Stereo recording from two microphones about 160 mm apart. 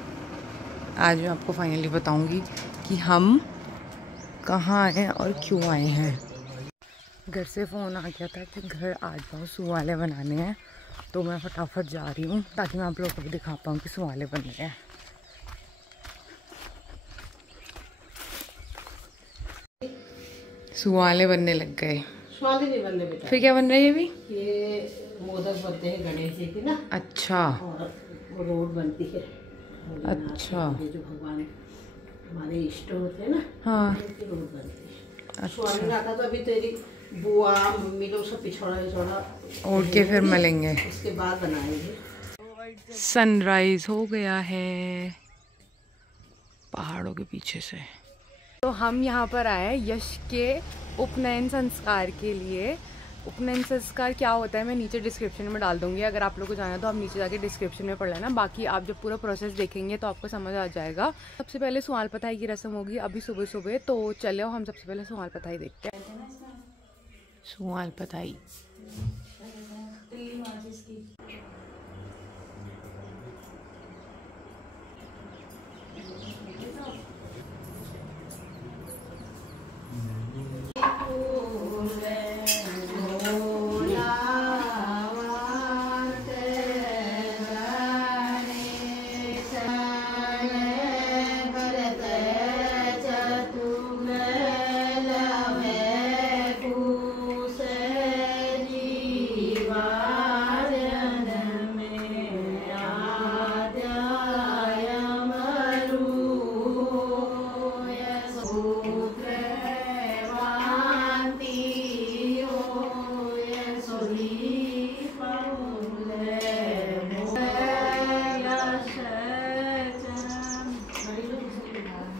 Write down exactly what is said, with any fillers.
आज मैं आपको फाइनली बताऊंगी कि हम कहाँ आए और क्यों आए हैं। घर से फ़ोन आ गया था कि घर आ जाओ, सुवाले बनाने हैं, तो मैं फटाफट जा रही हूँ ताकि मैं आप लोगों को भी दिखा पाऊँ कि सुवाले बन रहे हैं। सुवाले बनने लग गए। सुवाले नहीं बनने बेटा। फिर क्या बन रहा है ये भी? ये मोदक बनते हैं गणेश जी की ना। अच्छा। और वो रोड बनती है। अच्छा। ये जो भगवान हमारे इष्ट होते हैं ना, हाँ, उनकी रोड बनती है। अच्छा। सुवाले आता तो अभी तेरी बुआ मम्मी लोग सब पिछोड़ा पिछोड़ा ओढ़ के फिर मलेंगे, उसके बाद बनाएंगे। सनराइज हो गया है पहाड़ों के पीछे से। तो हम यहाँ पर आए यश के उपनयन संस्कार के लिए। उपनयन संस्कार क्या होता है मैं नीचे डिस्क्रिप्शन में डाल दूंगी, अगर आप लोग को जाना तो आप नीचे जाके डिस्क्रिप्शन में पढ़ लेना। बाकी आप जब पूरा प्रोसेस देखेंगे तो आपको समझ आ जाएगा। सबसे पहले सुवाल पताई की रस्म होगी अभी सुबह सुबह, तो चलो हम सबसे पहले सुवाल पताई देखते हैं। सुवाल पताई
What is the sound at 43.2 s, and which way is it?
Speech, centre (ahead or behind).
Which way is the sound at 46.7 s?
Centre (ahead or behind).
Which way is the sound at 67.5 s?
Centre (ahead or behind).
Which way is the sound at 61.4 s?
10° left (ahead or behind).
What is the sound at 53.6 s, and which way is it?
Speech, 10° left (ahead or behind).